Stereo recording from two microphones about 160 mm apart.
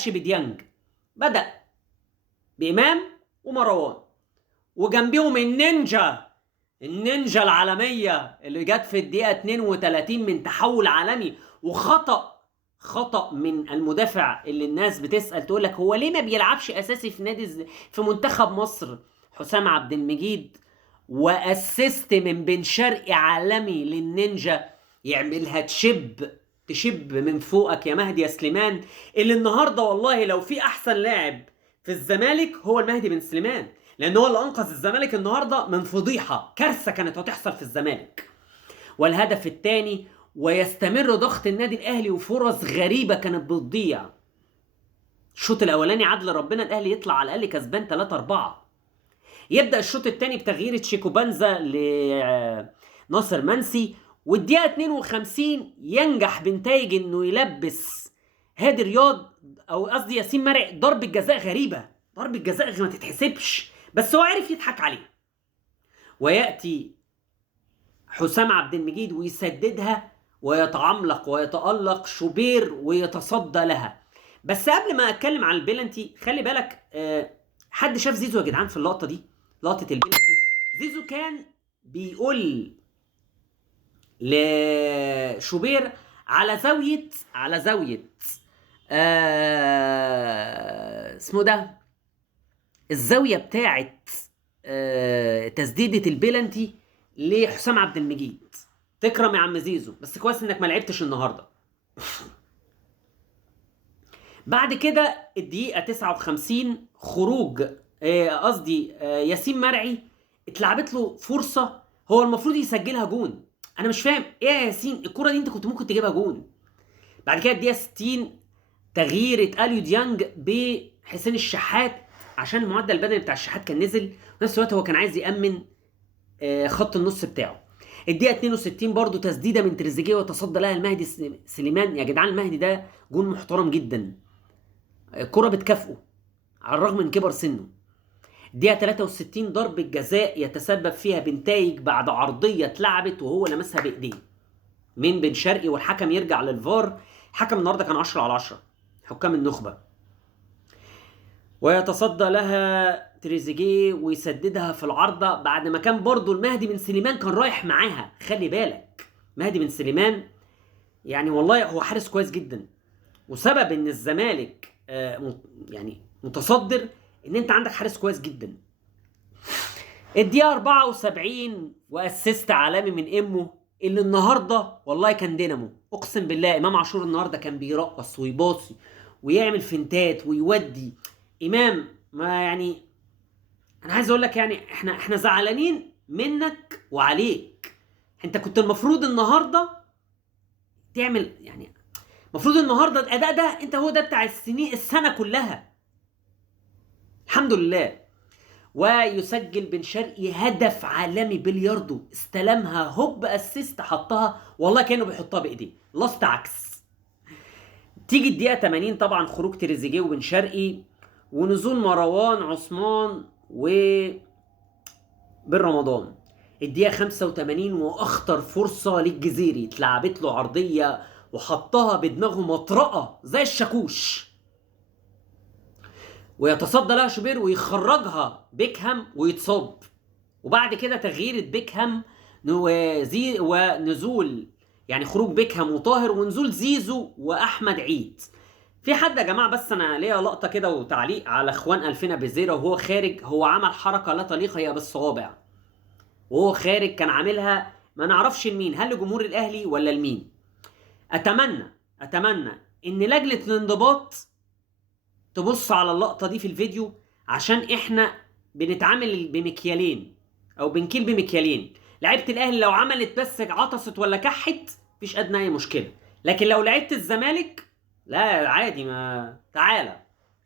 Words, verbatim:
بديانج بدأ بإمام ومروان، وجنبيهم النينجا النينجا العالمية اللي جت في الدقيقة اتنين وتلاتين من تحول عالمي وخطأ خطأ من المدافع اللي الناس بتسأل تقول لك هو ليه ما بيلعبش أساسي في نادي في منتخب مصر حسام عبد المجيد، وأسست من بن شرقي عالمي للنينجا يعملها تشب تشب من فوقك يا مهدي يا سليمان، اللي النهاردة والله لو في أحسن لاعب في الزمالك هو المهدي بن سليمان، لأنه هو اللي أنقذ الزمالك النهاردة من فضيحة كارثة كانت هتحصل في الزمالك. والهدف الثاني، ويستمر ضغط النادي الأهلي وفرص غريبة كانت بتضيع. الشوط الأولاني عدل ربنا الأهلي يطلع على الأقل كسبان تلاتة أربعة. يبدأ الشوط الثاني بتغيير شيكو بنزا لناصر منسي، والدقيقة اتنين وخمسين ينجح بنتايج انه يلبس هادي رياض او قصدي ياسين مرعي ضربة جزاء غريبة، ضربة جزاء ما تتحسبش بس هو عارف يضحك عليه. ويأتي حسام عبد المجيد ويسددها ويتعملق ويتألق شوبير ويتصدى لها. بس قبل ما اتكلم عن البيلنتي خلي بالك أه حد شاف زيزو يا جدعان في اللقطة دي، لقطة البيلنتي؟ زيزو كان بيقول لشوبير على زاوية على زاوية آه اسمه ده الزاوية بتاعت آه تسديدة البيلنتي لحسام عبد المجيد. تكرم يا عم زيزو، بس كويس انك ما لعبتش النهارده. بعد كده الدقيقة تسعة وخمسين خروج قصدي آه آه ياسين مرعي اتلعبت له فرصة هو المفروض يسجلها جون. انا مش فاهم ايه يا ياسين الكرة دي انت كنت ممكن تجيبها جون. بعد كده الدقيقة ستين تغيير اليو ديانج بحسين الشحات عشان المعدل البدني بتاع الشحات كان نزل، وفي نفس الوقت هو كان عايز يأمن آه خط النص بتاعه. الدقيقة اتنين وستين برضو تسديدة من تريزيجيه وتصدى لها المهدي سليمان. يا جدعان المهدي ده جون محترم جدا، الكرة بتكافئه على الرغم من كبر سنه. الدقيقة تلاتة وستين ضربة جزاء يتسبب فيها بنتايج بعد عرضية اتلعبت وهو لمسها بايديه من بن شرقي، والحكم يرجع للفار. الحكم النهارده كان عشرة على عشرة، حكام النخبة. ويتصدى لها تريزيجيه ويسددها في العارضة بعد ما كان برضو المهدي بن سليمان كان رايح معاها. خلي بالك مهدي بن سليمان يعني والله هو حارس كويس جدا، وسبب ان الزمالك آه يعني متصدر ان انت عندك حارس كويس جدا. الدقيقة أربعة وسبعين واسيست عالمي من امه اللي النهارده والله كان دينامو. اقسم بالله امام عاشور النهارده كان بيرقص ويباصي ويعمل فنتات ويودي. امام ما يعني انا عايز اقول لك يعني احنا احنا زعلانين منك وعليك. انت كنت المفروض النهارده تعمل يعني المفروض النهارده الاداء ده انت هو ده بتاع السنين السنه كلها. الحمد لله. ويسجل بن شرقي هدف عالمي بلياردو، استلمها هوب اسيست حطها والله كانه بيحطها بايديه، لاست عكس. تيجي الدقيقه تمانين طبعا خروج تريزيجيه وبن شرقي ونزول مروان عثمان و بن رمضان. الدقيقه خمسة وتمانين واخطر فرصه للجزيري، اتلعبت له عرضيه وحطها بدماغه مطرقه زي الشاكوش، ويتصدى لها شوبير ويخرجها بيكهام ويتصاب. وبعد كده تغيير بيكهام وزي ونزول يعني خروج بيكهام وطاهر ونزول زيزو واحمد عيد. في حد يا جماعه بس انا ليا لقطه كده وتعليق على اخوان الفينا بزيره وهو خارج، هو عمل حركه لا تليق هي بالصوابع وهو خارج، كان عاملها ما نعرفش لمين، هل لجمهور الاهلي ولا لمين. اتمنى اتمنى ان لجنه الانضباط تبص على اللقطه دي في الفيديو، عشان احنا بنتعامل بمكيالين او بنكيل بمكيالين. لعيبه الاهلي لو عملت بس عطست ولا كحت مفيش ادنى اي مشكله، لكن لو لعيبه الزمالك لا عادي، ما تعالى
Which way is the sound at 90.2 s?
45° left (ahead or behind).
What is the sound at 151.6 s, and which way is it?
Speech, 45° left (ahead or behind).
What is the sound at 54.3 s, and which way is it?
Speech, 45° left (ahead or behind).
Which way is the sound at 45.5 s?
45° left (ahead or behind).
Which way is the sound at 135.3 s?
50° left (ahead or behind).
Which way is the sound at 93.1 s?
45° left (ahead or behind).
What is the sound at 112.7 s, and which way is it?
Speech, 45° left (ahead or behind).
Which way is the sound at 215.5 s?
55° left (ahead or behind).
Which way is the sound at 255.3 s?
45° left (ahead or behind).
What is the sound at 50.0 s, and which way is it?
Speech, 45° left (ahead or behind).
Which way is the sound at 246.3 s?
45° left (ahead or behind).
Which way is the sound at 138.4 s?
50° left (ahead or behind).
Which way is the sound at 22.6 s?
45° left (ahead or behind).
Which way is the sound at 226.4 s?
50° left (ahead or behind).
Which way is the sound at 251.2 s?
45° left (ahead or behind).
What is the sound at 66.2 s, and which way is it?
Speech, 50° left (ahead or behind).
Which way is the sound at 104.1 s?
45° left (ahead or behind).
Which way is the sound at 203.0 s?
45° left (ahead or behind).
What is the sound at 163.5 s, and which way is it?
Speech, 45° left (ahead or behind).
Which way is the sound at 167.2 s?
45° left (ahead or behind).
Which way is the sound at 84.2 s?
45° left (ahead or behind).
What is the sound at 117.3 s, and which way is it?
Speech, 45° left (ahead or behind).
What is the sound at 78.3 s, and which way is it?
Speech, 45° left (ahead or behind).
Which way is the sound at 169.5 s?
45° left (ahead or behind).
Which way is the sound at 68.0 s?
45° left (ahead or behind).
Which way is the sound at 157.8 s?
50° left (ahead or behind).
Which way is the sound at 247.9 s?
45° left (ahead or behind).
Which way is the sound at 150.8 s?
45° left (ahead or behind).